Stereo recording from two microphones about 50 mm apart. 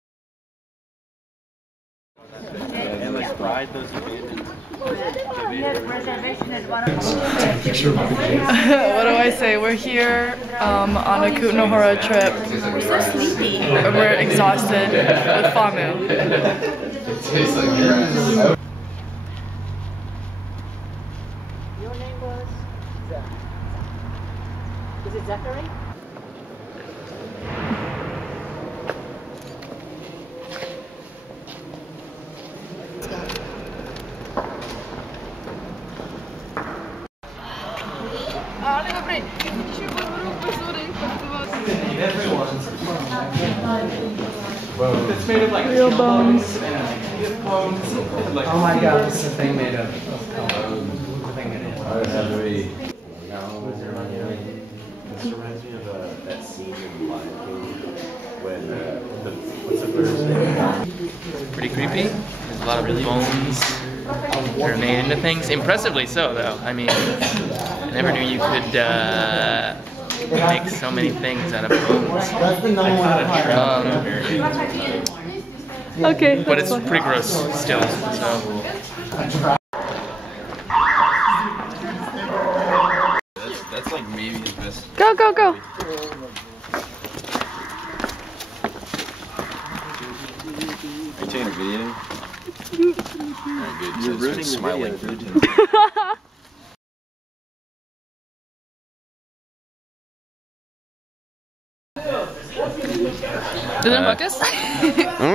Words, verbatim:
What do I say? We're here um, on a Kutno Hora trip. We're so sleepy. We're exhausted with Famu. It tastes like grass. Your name was Zach. Is it Zachary? It's made of like real bones and bones. Like, oh my god, what's the thing made of? What's the thing made of? I would have to be. No, this reminds me of uh, that scene in Lion King when uh, the what's the bird's name? Pretty creepy. There's a lot of really bones. They're made into things. Impressively so, though. I mean, I never knew you could. Uh, make so many things out of bones. Um, okay, but it's fun. Pretty gross still. So. That's, that's like maybe the best. Go, go, go! Are you taking a video? Oh, good. You're ruining smiling. Does it focus?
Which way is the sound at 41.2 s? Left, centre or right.
Left.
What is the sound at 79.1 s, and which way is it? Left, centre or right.
Speech, left.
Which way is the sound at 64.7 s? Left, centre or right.
Centre.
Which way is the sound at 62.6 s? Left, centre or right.
Centre.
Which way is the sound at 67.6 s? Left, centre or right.
Centre.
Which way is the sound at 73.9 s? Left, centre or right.
Left.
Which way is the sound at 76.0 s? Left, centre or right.
Centre.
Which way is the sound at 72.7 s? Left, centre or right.
Left.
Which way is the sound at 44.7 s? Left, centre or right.
Centre.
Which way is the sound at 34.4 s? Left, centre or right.
Left.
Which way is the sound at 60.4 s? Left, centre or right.
Left.